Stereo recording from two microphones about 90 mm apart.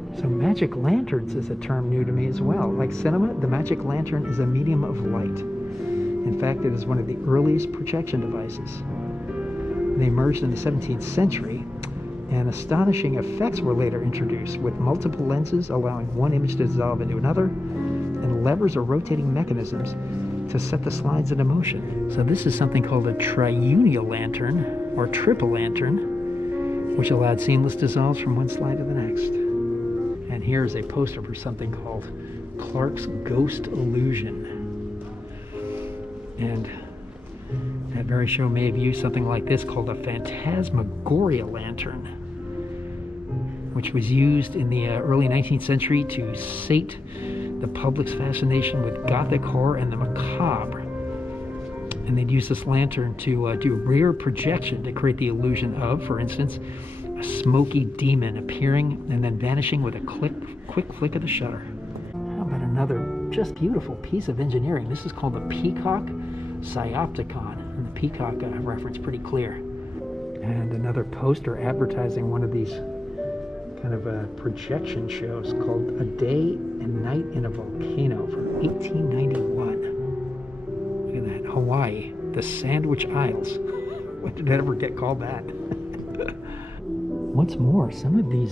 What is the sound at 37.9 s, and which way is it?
Speech, 30° right (ahead or behind).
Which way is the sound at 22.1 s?
25° right (ahead or behind).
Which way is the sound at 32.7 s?
30° right (ahead or behind).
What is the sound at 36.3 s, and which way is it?
Speech, 30° right (ahead or behind).